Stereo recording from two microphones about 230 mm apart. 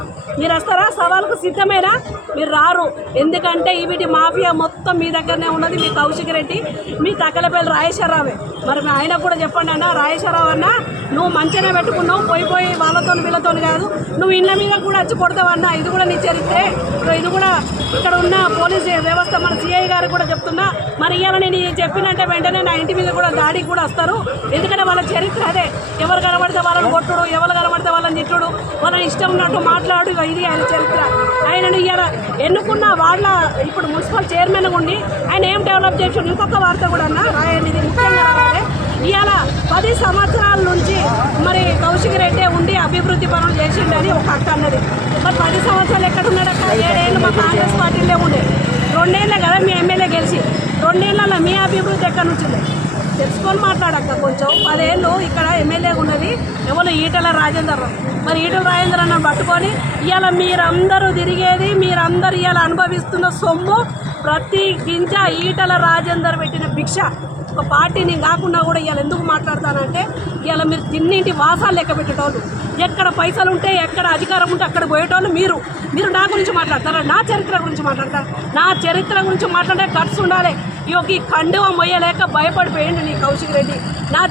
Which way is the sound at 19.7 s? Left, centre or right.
Left.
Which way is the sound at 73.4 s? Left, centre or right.
Centre.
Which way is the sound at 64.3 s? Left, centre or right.
Centre.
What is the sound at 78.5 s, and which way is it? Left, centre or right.
Speech, centre.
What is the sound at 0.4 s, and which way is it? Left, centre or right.
A man's voice, left.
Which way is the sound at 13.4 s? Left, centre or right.
Left.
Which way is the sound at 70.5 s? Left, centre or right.
Centre.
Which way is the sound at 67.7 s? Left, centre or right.
Centre.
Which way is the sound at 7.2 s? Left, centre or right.
Left.